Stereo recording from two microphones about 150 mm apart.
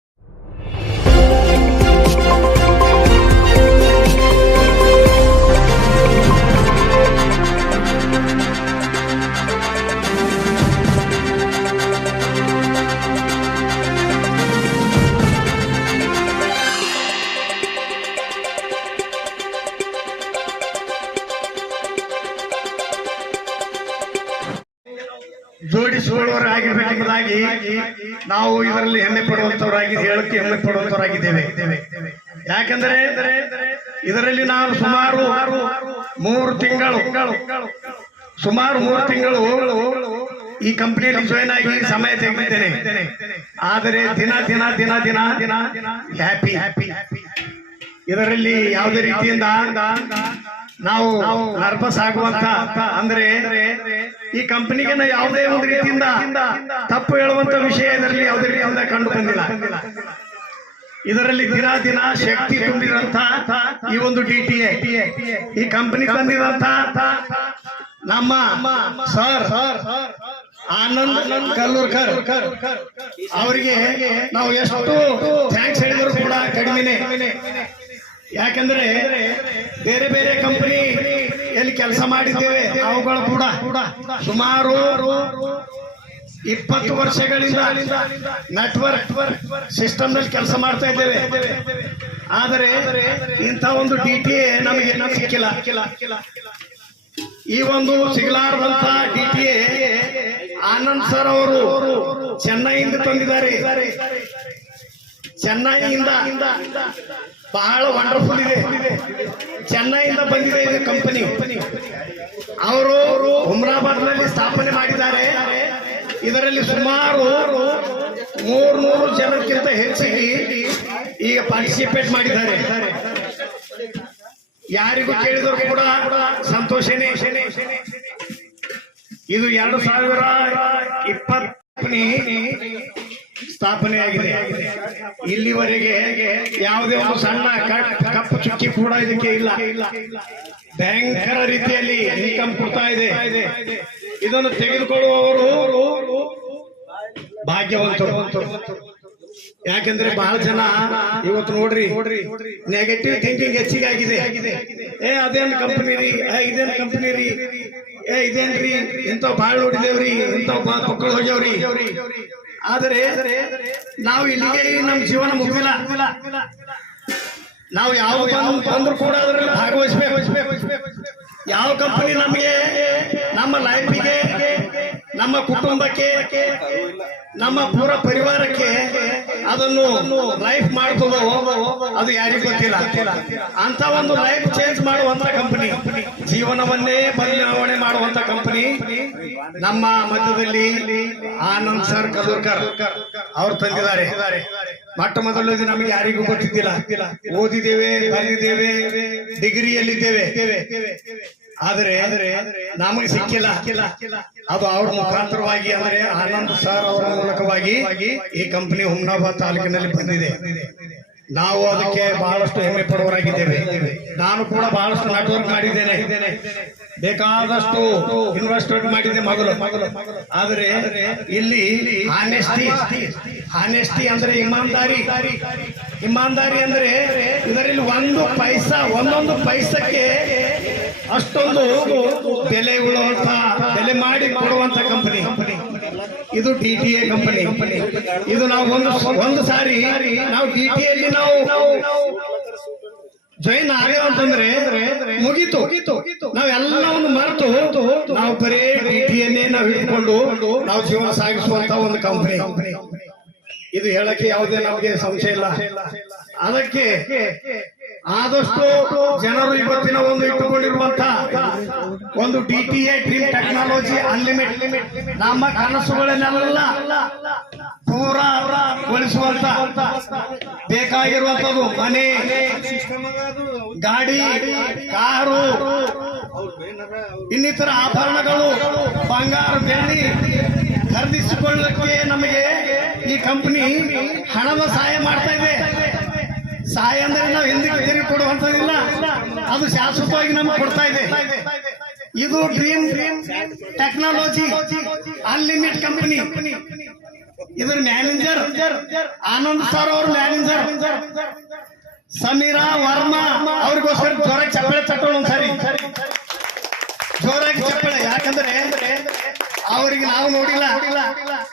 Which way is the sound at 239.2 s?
40° right (ahead or behind).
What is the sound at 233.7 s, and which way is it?
A man's voice, 35° right (ahead or behind).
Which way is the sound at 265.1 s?
35° right (ahead or behind).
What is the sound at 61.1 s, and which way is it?
A man's voice, 15° right (ahead or behind).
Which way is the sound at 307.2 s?
35° right (ahead or behind).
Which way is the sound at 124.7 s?
35° right (ahead or behind).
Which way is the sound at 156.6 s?
15° right (ahead or behind).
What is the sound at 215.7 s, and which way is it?
A man's voice, 40° right (ahead or behind).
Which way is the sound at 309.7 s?
30° right (ahead or behind).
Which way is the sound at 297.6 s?
35° right (ahead or behind).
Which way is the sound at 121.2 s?
35° right (ahead or behind).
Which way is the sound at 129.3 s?
35° right (ahead or behind).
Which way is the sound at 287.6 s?
35° right (ahead or behind).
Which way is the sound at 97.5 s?
25° right (ahead or behind).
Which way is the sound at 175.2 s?
45° right (ahead or behind).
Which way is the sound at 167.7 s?
35° right (ahead or behind).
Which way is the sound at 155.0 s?
40° right (ahead or behind).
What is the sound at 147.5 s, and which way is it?
A man's voice, 45° right (ahead or behind).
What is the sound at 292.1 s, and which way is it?
A man's voice, 30° right (ahead or behind).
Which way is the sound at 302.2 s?
35° right (ahead or behind).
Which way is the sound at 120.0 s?
30° right (ahead or behind).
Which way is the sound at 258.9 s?
20° right (ahead or behind).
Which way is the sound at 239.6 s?
40° right (ahead or behind).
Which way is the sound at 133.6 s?
40° right (ahead or behind).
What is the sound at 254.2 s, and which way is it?
A man's voice, 35° right (ahead or behind).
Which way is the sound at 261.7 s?
45° right (ahead or behind).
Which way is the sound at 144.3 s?
40° right (ahead or behind).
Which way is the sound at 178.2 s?
40° right (ahead or behind).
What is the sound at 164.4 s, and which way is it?
A man's voice, 35° right (ahead or behind).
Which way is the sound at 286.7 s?
30° right (ahead or behind).